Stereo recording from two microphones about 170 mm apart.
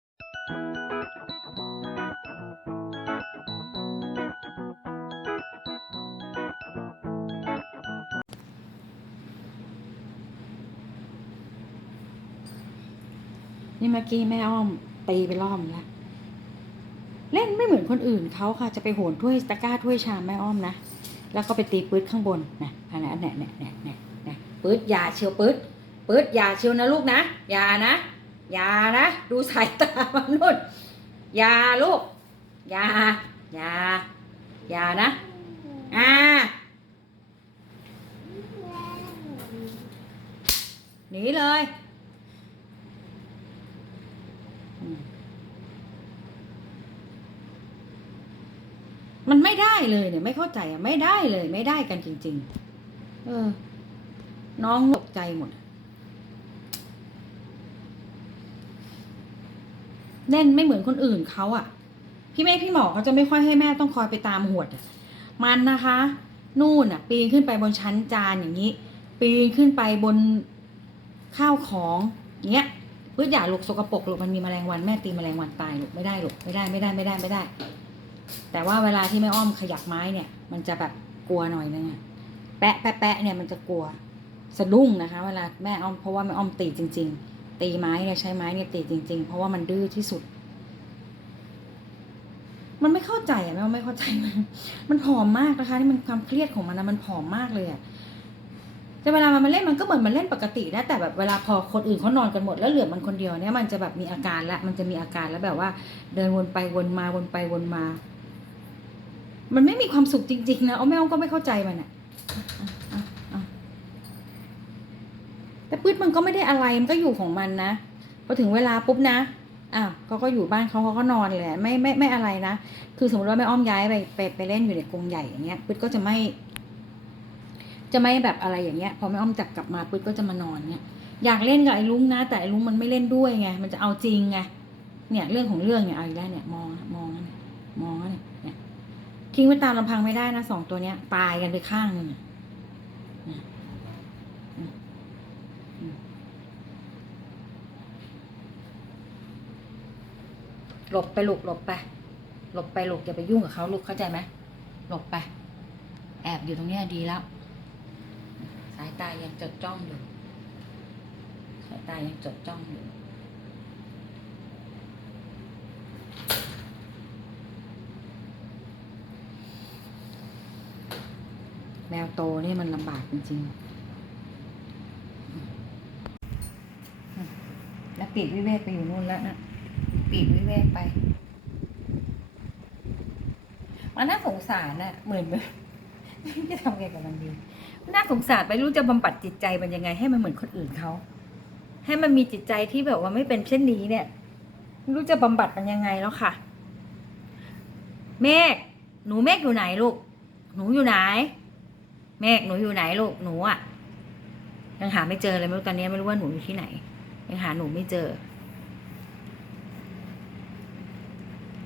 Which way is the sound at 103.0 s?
20° right (ahead or behind).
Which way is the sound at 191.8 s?
Centre (ahead or behind).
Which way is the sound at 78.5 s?
25° right (ahead or behind).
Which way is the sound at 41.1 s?
20° right (ahead or behind).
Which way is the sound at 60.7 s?
20° right (ahead or behind).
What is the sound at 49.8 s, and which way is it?
Speech, 90° right.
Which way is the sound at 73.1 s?
30° right (ahead or behind).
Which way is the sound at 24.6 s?
15° right (ahead or behind).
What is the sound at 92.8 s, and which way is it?
Speech, 20° right (ahead or behind).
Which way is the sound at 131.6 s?
35° right (ahead or behind).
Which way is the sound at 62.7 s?
30° right (ahead or behind).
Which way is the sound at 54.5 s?
20° right (ahead or behind).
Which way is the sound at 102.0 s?
40° right (ahead or behind).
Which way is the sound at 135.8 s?
25° right (ahead or behind).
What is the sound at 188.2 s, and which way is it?
A woman's voice, centre (ahead or behind).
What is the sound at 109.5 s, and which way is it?
A woman's voice, 20° right (ahead or behind).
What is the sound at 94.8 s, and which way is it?
A woman's voice, 15° right (ahead or behind).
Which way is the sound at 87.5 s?
90° right.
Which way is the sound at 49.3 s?
30° right (ahead or behind).